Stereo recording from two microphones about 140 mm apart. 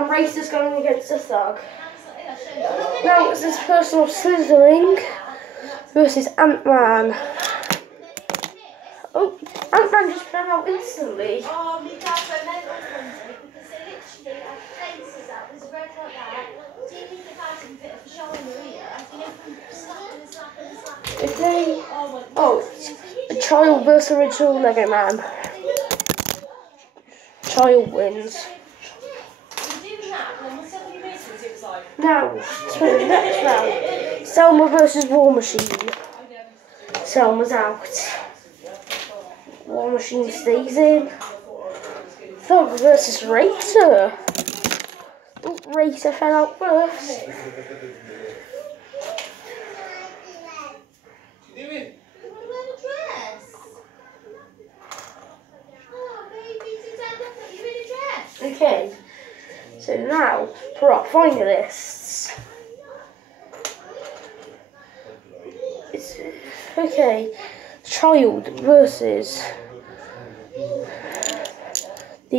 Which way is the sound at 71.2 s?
10° right (ahead or behind).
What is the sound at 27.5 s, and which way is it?
Speech, 10° left (ahead or behind).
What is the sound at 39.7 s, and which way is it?
Speech, 10° left (ahead or behind).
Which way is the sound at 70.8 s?
10° left (ahead or behind).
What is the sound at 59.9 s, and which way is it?
Speech, 5° left (ahead or behind).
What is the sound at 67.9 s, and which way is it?
Speech, 15° left (ahead or behind).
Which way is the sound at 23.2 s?
5° left (ahead or behind).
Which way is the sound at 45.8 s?
20° left (ahead or behind).